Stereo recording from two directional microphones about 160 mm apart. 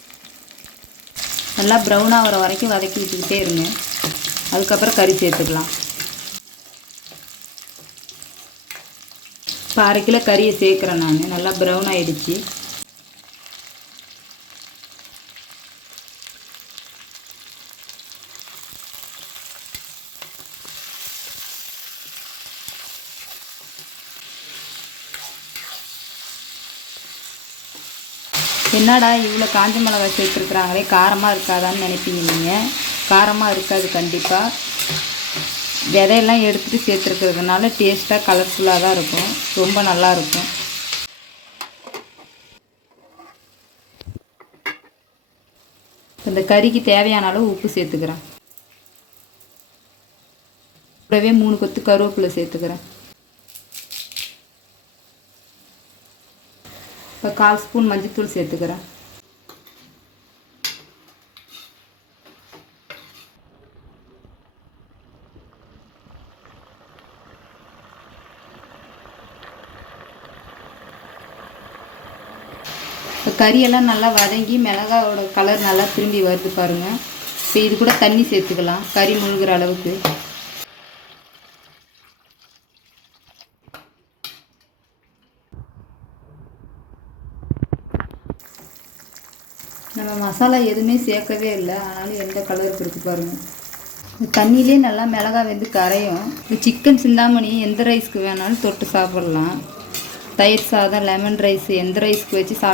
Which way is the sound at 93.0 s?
50° left (ahead or behind).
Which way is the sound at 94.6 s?
55° left (ahead or behind).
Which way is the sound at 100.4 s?
55° left (ahead or behind).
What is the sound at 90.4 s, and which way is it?
A woman's voice, 50° left (ahead or behind).